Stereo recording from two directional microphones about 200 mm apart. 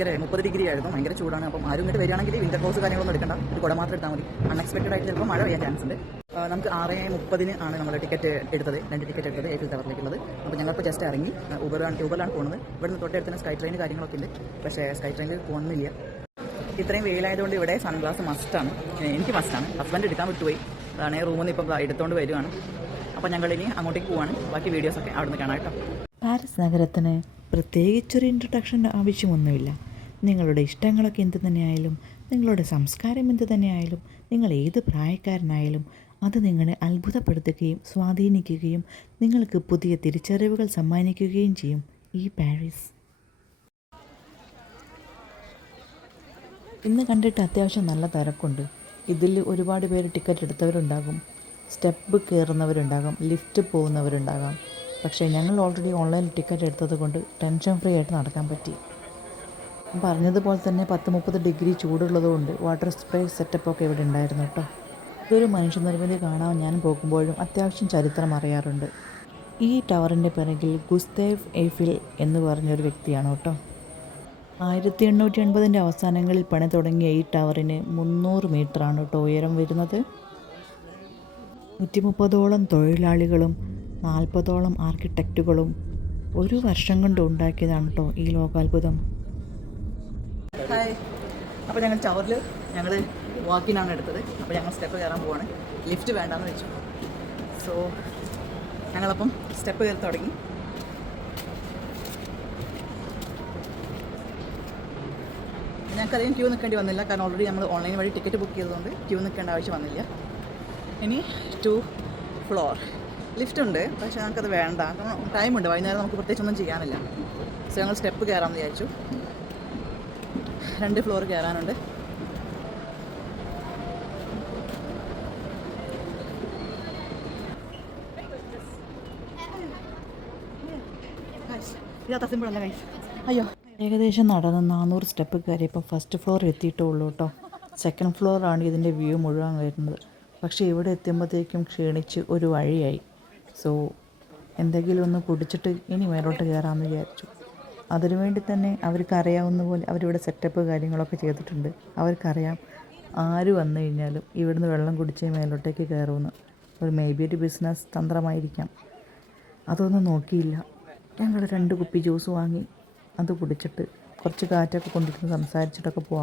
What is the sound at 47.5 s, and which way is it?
Speech, 25° left (ahead or behind).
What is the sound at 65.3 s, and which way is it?
Speech, 30° left (ahead or behind).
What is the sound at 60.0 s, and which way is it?
Speech, 20° left (ahead or behind).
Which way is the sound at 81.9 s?
35° left (ahead or behind).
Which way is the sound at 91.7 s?
10° right (ahead or behind).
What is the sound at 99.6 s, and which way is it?
Speech, 10° right (ahead or behind).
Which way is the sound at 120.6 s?
20° right (ahead or behind).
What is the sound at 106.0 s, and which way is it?
Speech, 20° right (ahead or behind).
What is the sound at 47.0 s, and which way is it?
A woman's voice, 30° left (ahead or behind).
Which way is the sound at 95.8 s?
15° right (ahead or behind).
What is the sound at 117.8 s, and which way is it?
Speech, 20° right (ahead or behind).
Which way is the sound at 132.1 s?
5° right (ahead or behind).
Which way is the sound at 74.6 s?
25° left (ahead or behind).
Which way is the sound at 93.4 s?
20° right (ahead or behind).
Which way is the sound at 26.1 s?
20° left (ahead or behind).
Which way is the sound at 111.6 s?
20° right (ahead or behind).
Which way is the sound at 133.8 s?
30° left (ahead or behind).